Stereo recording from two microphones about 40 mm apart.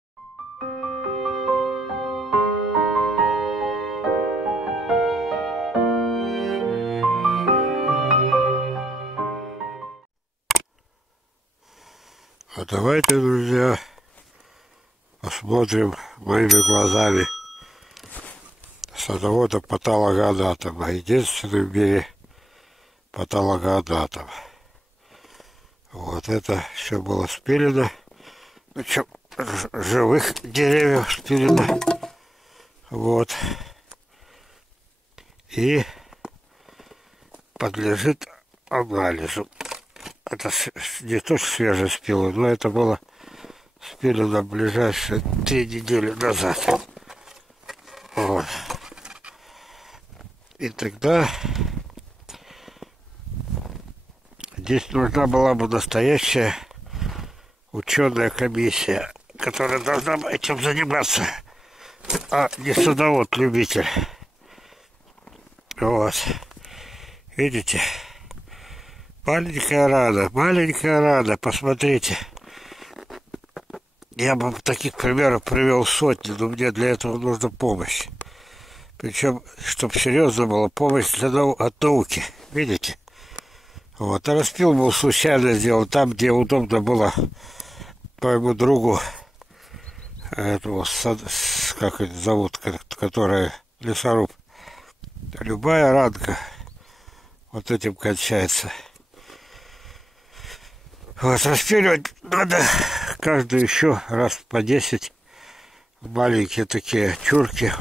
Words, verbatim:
А давайте, друзья, посмотрим моими глазами с одного-то патологоанатома, единственный в мире патологоанатом. Вот это все было спилено. Причем живых деревьев спилено. Вот. И подлежит анализу. Это не то, что свежее спило, но это было спилено ближайшие три недели назад. Вот. И тогда здесь нужна была бы настоящая ученая комиссия, которая должна бы этим заниматься, а не садовод-любитель. Вот. Видите? Маленькая рана, маленькая рана, посмотрите. Я бы таких примеров привел сотни, но мне для этого нужна помощь. Причем, чтобы серьезно была помощь для нау от науки. Видите? Вот. А распил был случайно сделан там, где удобно было моему другу, этому, как это зовут, который лесоруб. Любая ранка вот этим кончается. Вот, распиливать надо каждый еще раз по десять. Маленькие такие чурки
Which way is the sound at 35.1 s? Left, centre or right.
Centre.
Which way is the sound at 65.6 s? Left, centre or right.
Centre.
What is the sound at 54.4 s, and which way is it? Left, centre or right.
Speech, centre.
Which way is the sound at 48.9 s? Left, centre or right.
Centre.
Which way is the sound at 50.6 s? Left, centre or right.
Centre.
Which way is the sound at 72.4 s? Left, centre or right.
Centre.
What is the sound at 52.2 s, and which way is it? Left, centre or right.
Clip-clop, centre.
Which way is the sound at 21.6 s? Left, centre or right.
Centre.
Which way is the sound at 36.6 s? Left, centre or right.
Centre.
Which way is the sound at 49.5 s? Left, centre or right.
Centre.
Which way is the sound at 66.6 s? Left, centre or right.
Centre.